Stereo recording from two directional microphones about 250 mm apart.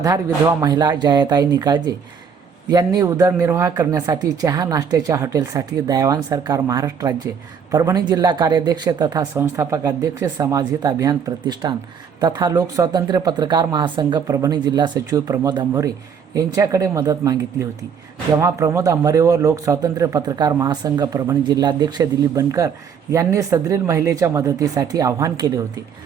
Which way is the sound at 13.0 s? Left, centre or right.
Centre.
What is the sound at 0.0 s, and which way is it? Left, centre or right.
Speech, centre.